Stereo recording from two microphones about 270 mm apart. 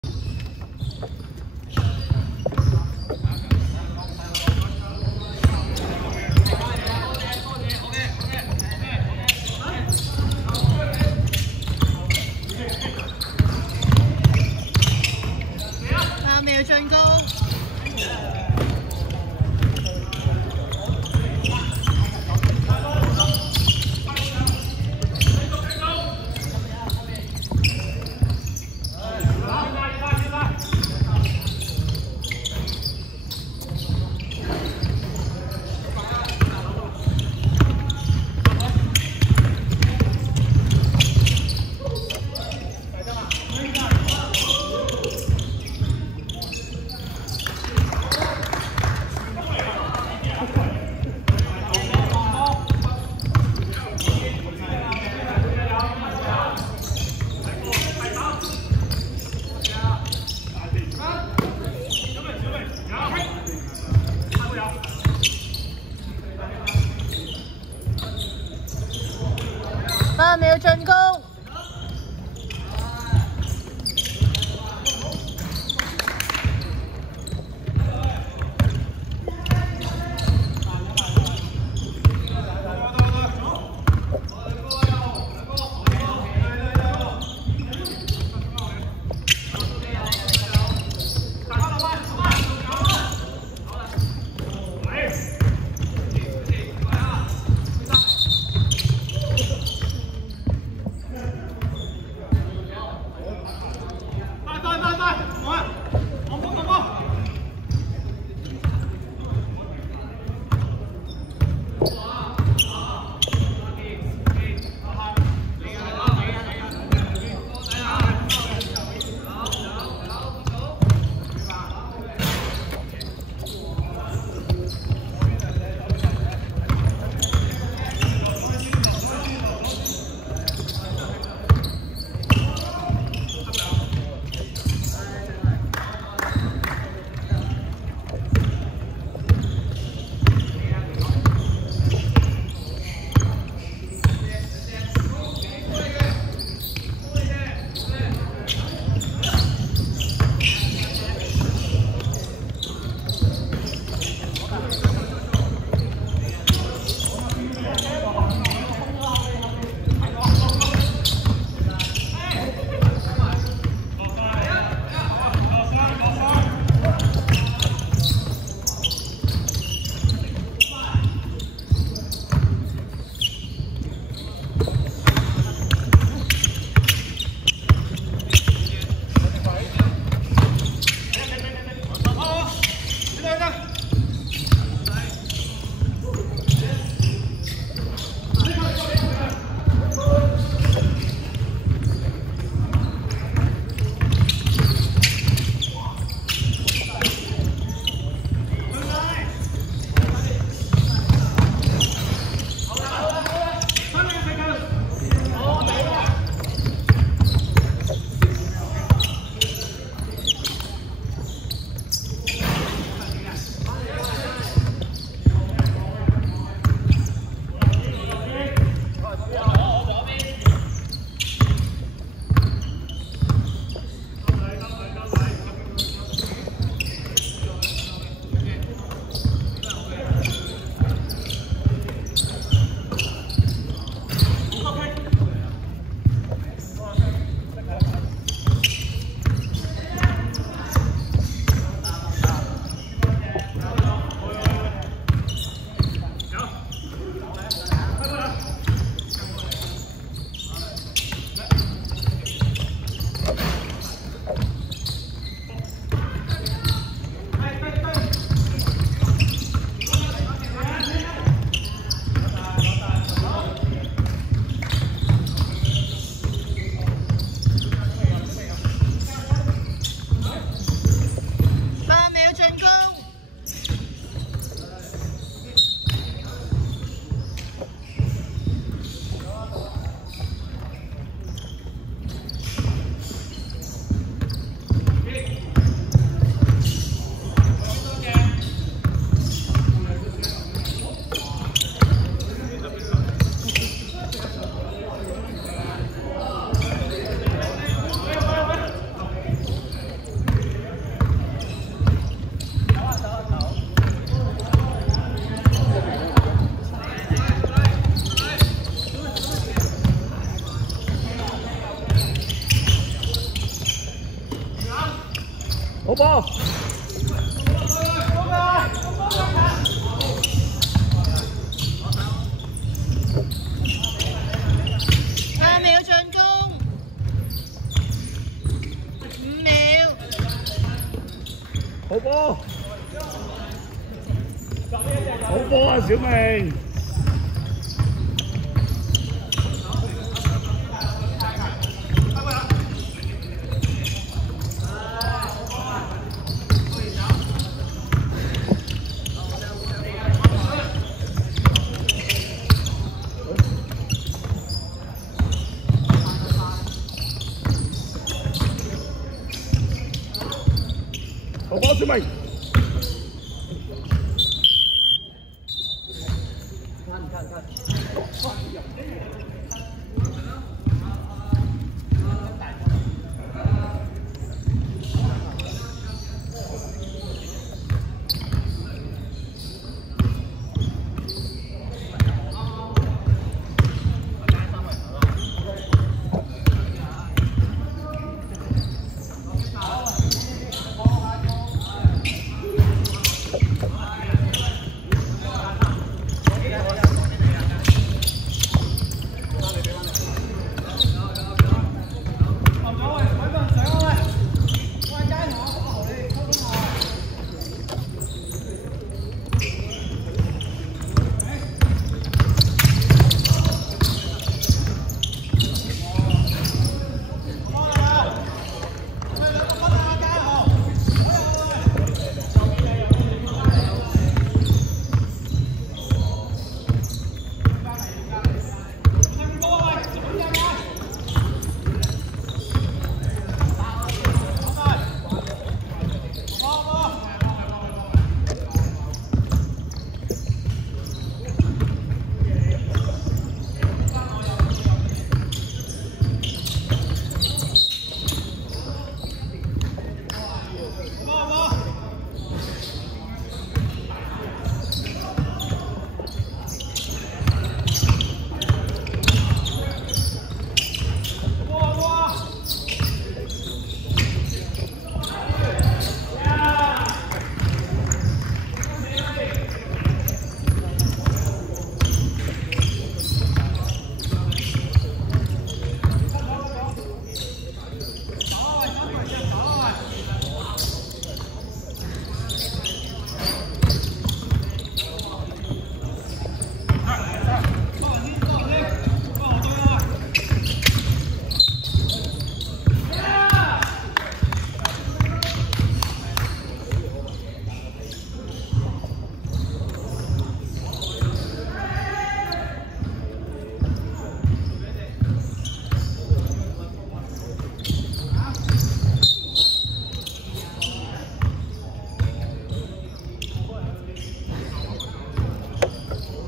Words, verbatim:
進高，八秒進攻。 Hút ball. ba秒進攻，五秒。好波，好波啊，小明！好波，小明！看，你看，看，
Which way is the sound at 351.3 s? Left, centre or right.
Centre.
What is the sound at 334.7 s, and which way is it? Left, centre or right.
Speech, left.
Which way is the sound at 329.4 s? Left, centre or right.
Right.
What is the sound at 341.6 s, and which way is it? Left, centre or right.
Basketball bounce, centre.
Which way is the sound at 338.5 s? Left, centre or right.
Centre.